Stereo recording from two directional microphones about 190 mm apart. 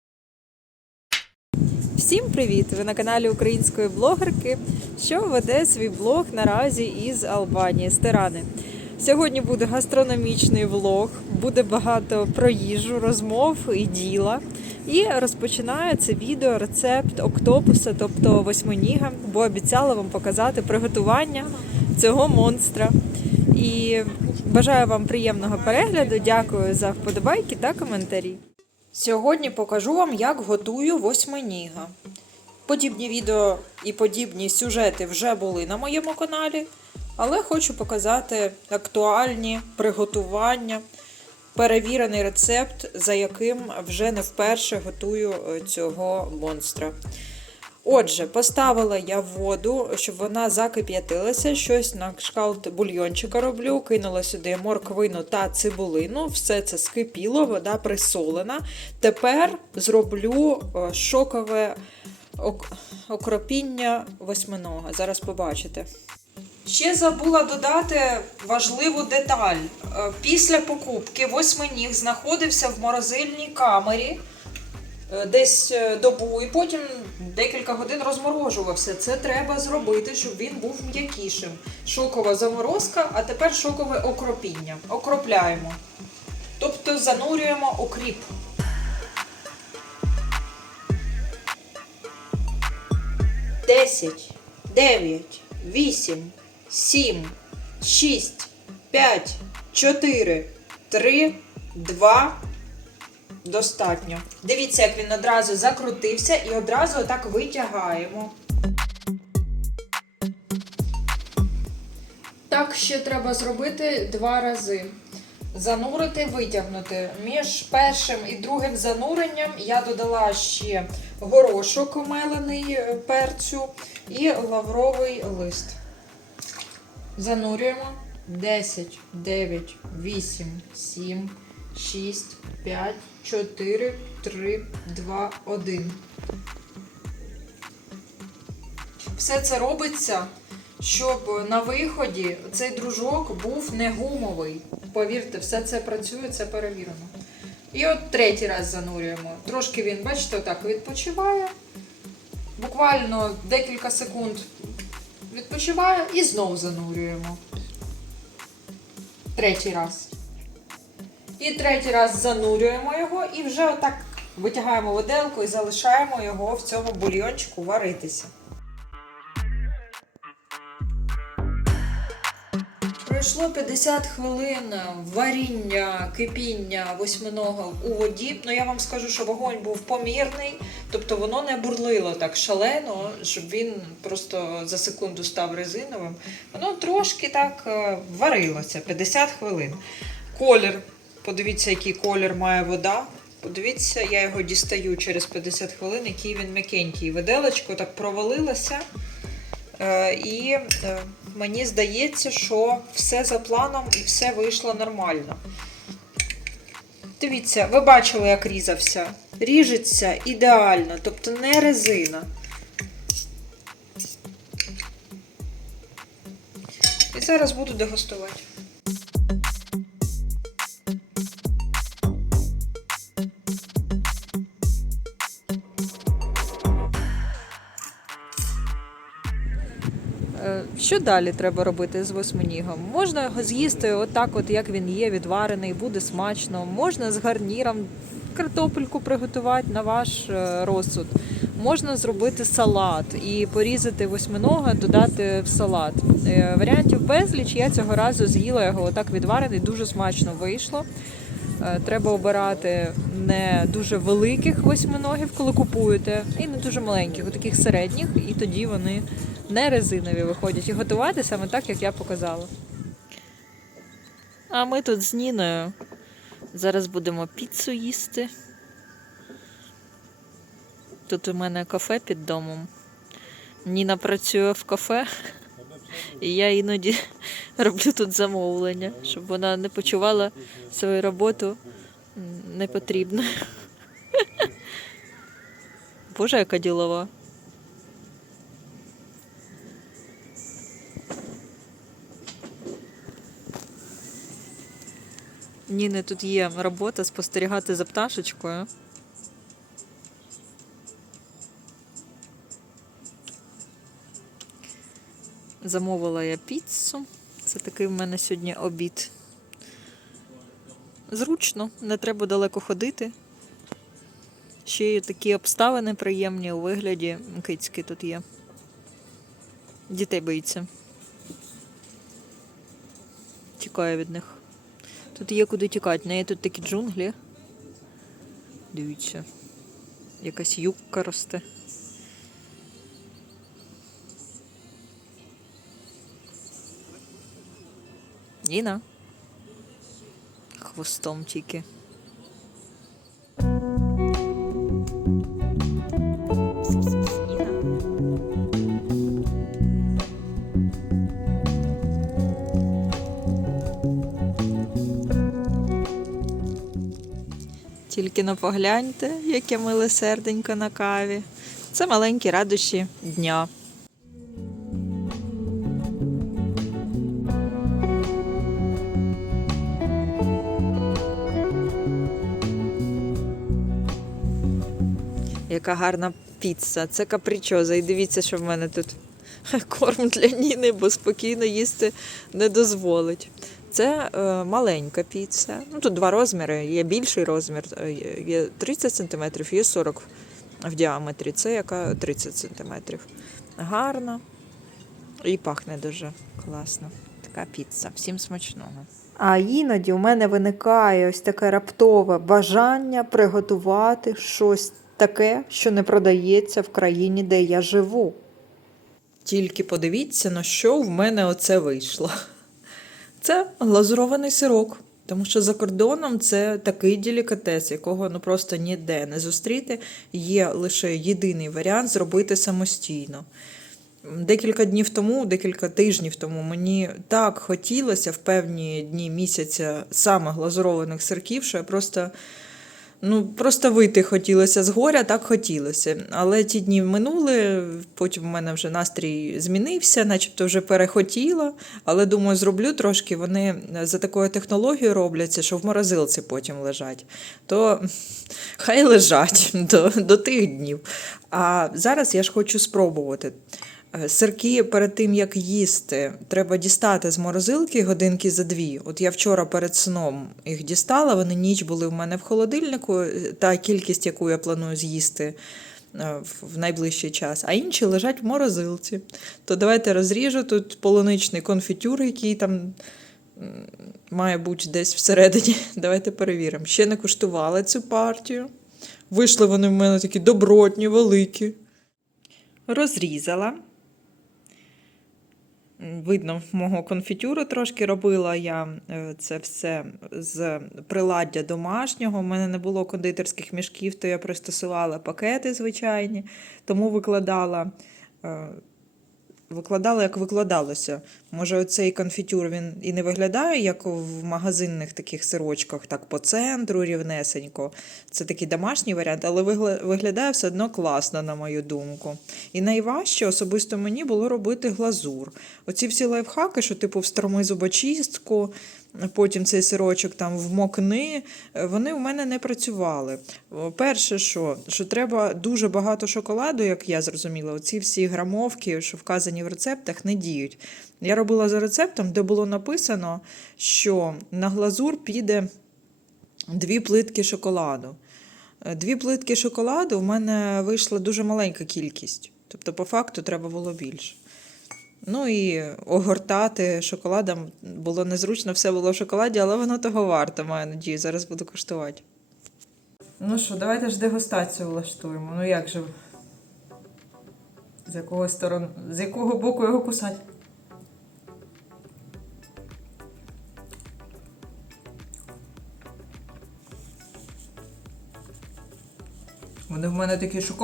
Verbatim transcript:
Всім привіт! Ви на каналі української блогерки, що веде свій блог наразі із Албанії, з Тирани. Сьогодні буде гастрономічний влог, буде багато про їжу, розмов і діла. І розпочинаю це відео рецепт октопуса, тобто восьминіга, бо обіцяла вам показати приготування цього монстра. І бажаю вам приємного перегляду, дякую за вподобайки та коментарі. Сьогодні покажу вам, як готую восьминіга. Подібні відео і подібні сюжети вже були на моєму каналі, але хочу показати актуальні приготування, перевірений рецепт, за яким вже не вперше готую цього монстра. Отже, поставила я воду, щоб вона закип'ятилася, щось на кшталт бульйончика роблю, кинула сюди морквину та цибулину, все це скипіло, вода присолена. Тепер зроблю шокове окропіння восьминога, зараз побачите. Ще забула додати важливу деталь. Після покупки восьминіг знаходився в морозильній камері десь добу і потім декілька годин розморожувався. Це треба зробити, щоб він був м'якішим. Шокова заморозка, а тепер шокове окропіння. Окропляємо. Тобто занурюємо окріп. десять, дев'ять, вісім, сім, шість, п'ять, чотири, три, два. Достатньо. Дивіться, як він одразу закрутився і одразу отак витягаємо. Так ще треба зробити два рази. Занурити, витягнути. Між першим і другим зануренням я додала ще горошок мелений перцю і лавровий лист. Занурюємо. десять, дев'ять, вісім, сім, шість, п'ять, чотири, три, два, один. Все це робиться, щоб на виході цей дружок був не гумовий. Повірте, все це працює, це перевірено. І от третій раз занурюємо. Трошки він, бачите, отак відпочиває. Буквально декілька секунд відпочиваю і знову занурюємо. Третій раз. І третій раз занурюємо його і вже отак витягаємо виделку і залишаємо його в цьому бульйончику варитися. Пройшло п'ятдесят хвилин варіння, кипіння восьминога у воді. Ну, я вам скажу, що вогонь був помірний, тобто воно не бурлило так шалено, щоб він просто за секунду став резиновим. Воно трошки так варилося, п'ятдесят хвилин. Колір, подивіться, який колір має вода. Подивіться, я його дістаю через п'ятдесят хвилин, який він м'якенький. Виделочко так провалилося. І мені здається, що все за планом і все вийшло нормально. Дивіться, ви бачили, як різався. Ріжеться ідеально, тобто не резина. І зараз буду дегустувати. Що далі треба робити з восьминігом? Можна його з'їсти отак, от, як він є, відварений, буде смачно. Можна з гарніром картопельку приготувати на ваш розсуд. Можна зробити салат і порізати восьминога, додати в салат. Варіантів безліч, я цього разу з'їла його отак відварений, дуже смачно вийшло. Треба обирати не дуже великих восьминогів, коли купуєте, і не дуже маленьких, а таких середніх, і тоді вони не резинові виходять. І готувати саме так, як я показала. А ми тут з Ніною зараз будемо піцу їсти. Тут у мене кафе під домом. Ніна працює в кафе, і я іноді роблю тут замовлення, щоб вона не почувала свою роботу непотрібною. Боже, яка ділова. Ніни тут є робота спостерігати за пташечкою. Замовила я піцу. Це такий в мене сьогодні обід. Зручно, не треба далеко ходити. Ще й такі обставини приємні у вигляді. Кицьки тут є. Дітей боїться. Тікає від них. Тут є куди тікати. В неї тут такі джунглі. Дивіться. Якась юбка росте. Ніна. Хвостом тільки. Тільки но погляньте, яке миле серденько на каві. Це маленькі радощі дня. Яка гарна піца. Це капричоза. І дивіться, що в мене тут корм для Ніни, бо спокійно їсти не дозволить. Це е, маленька піца. Ну, тут два розміри. Є більший розмір, є тридцять сантиметрів, є сорок в діаметрі. Це яка тридцять сантиметрів. Гарна. І пахне дуже класно. Така піца. Всім смачного. А іноді у мене виникає ось таке раптове бажання приготувати щось таке, що не продається в країні, де я живу. Тільки подивіться, на що в мене оце вийшло. Це глазурований сирок, тому що за кордоном це такий делікатес, якого ну просто ніде не зустріти. Є лише єдиний варіант зробити самостійно. Декілька днів тому, декілька тижнів тому мені так хотілося в певні дні місяця саме глазурованих сирків, що я просто... Ну, просто вийти хотілося з горя, так хотілося. Але ті дні минули, потім в мене вже настрій змінився, начебто вже перехотіла. Але, думаю, зроблю трошки, вони за такою технологією робляться, що в морозилці потім лежать. То хай лежать до, до тих днів. А зараз я ж хочу спробувати. Сирки перед тим, як їсти, треба дістати з морозилки годинки за дві. От я вчора перед сном їх дістала, вони ніч були в мене в холодильнику, та кількість, яку я планую з'їсти в найближчий час, а інші лежать в морозилці. То давайте розріжу, тут полуничний конфітюр, який там має бути десь всередині. Давайте перевіримо. Ще не куштували цю партію. Вийшли вони в мене такі добротні, великі. Розрізала. Видно, мого конфітюру трошки робила я це все з приладдя домашнього. У мене не було кондитерських мішків, то я пристосувала пакети звичайні, тому викладала, викладала як викладалося. Може, оцей конфітюр він і не виглядає, як в магазинних таких сирочках, так по центру рівнесенько. Це такий домашній варіант, але виглядає все одно класно, на мою думку. І найважче особисто мені було робити глазур. Оці всі лайфхаки, що типу встроми зубочистку, потім цей сирочок там вмокни, вони в мене не працювали. Перше, що, що треба дуже багато шоколаду, як я зрозуміла, оці всі грамовки, що вказані в рецептах, не діють. Я робила за рецептом, де було написано, що на глазур піде дві плитки шоколаду. Дві плитки шоколаду в мене вийшла дуже маленька кількість. Тобто, по факту, треба було більше. Ну і огортати шоколадом було незручно, все було в шоколаді, але воно того варто, маю надію. Зараз буду коштувати. Ну що, давайте ж дегустацію влаштуємо. Ну як же? З якого сторони, з якого боку його кусати? Вони в мене такі шоколадні.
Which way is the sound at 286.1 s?
5° left (ahead or behind).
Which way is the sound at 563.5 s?
Centre (ahead or behind).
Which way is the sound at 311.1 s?
Centre (ahead or behind).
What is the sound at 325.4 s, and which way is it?
Speech, centre (ahead or behind).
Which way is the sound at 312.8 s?
Centre (ahead or behind).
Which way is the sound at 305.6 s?
5° left (ahead or behind).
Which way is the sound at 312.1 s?
15° right (ahead or behind).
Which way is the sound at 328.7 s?
5° left (ahead or behind).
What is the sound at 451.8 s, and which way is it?
Speech, centre (ahead or behind).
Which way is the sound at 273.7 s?
5° left (ahead or behind).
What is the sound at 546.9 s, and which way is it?
Speech, 5° right (ahead or behind).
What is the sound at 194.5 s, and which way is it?
Speech, 45° left (ahead or behind).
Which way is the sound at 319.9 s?
Centre (ahead or behind).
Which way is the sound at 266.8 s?
5° left (ahead or behind).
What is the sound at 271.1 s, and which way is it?
Speech, 5° left (ahead or behind).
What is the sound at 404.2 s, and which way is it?
Speech, 15° right (ahead or behind).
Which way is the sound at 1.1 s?
Centre (ahead or behind).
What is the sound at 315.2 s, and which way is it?
Speech, 15° right (ahead or behind).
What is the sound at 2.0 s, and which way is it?
Speech, 10° left (ahead or behind).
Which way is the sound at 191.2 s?
40° left (ahead or behind).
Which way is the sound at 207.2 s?
50° left (ahead or behind).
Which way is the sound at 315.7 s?
Centre (ahead or behind).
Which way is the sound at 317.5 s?
15° right (ahead or behind).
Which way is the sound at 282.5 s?
5° left (ahead or behind).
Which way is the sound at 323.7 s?
Centre (ahead or behind).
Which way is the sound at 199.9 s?
50° left (ahead or behind).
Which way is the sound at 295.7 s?
10° left (ahead or behind).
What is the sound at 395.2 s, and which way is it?
Speech, 5° left (ahead or behind).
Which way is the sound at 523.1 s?
5° right (ahead or behind).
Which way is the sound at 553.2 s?
5° left (ahead or behind).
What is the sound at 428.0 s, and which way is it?
Speech, 5° right (ahead or behind).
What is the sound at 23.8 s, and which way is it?
Speech, 10° left (ahead or behind).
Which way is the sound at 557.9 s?
10° left (ahead or behind).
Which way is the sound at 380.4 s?
Centre (ahead or behind).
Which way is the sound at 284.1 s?
5° left (ahead or behind).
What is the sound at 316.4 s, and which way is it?
Speech, 15° right (ahead or behind).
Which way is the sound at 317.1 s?
Centre (ahead or behind).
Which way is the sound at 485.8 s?
Centre (ahead or behind).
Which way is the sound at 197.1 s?
40° left (ahead or behind).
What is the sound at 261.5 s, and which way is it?
Speech, 5° left (ahead or behind).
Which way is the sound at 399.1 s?
15° right (ahead or behind).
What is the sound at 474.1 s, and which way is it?
Speech, 5° right (ahead or behind).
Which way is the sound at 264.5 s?
5° left (ahead or behind).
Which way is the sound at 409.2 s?
Centre (ahead or behind).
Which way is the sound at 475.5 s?
5° right (ahead or behind).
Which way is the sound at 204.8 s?
50° left (ahead or behind).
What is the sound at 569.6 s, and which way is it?
Speech, 5° left (ahead or behind).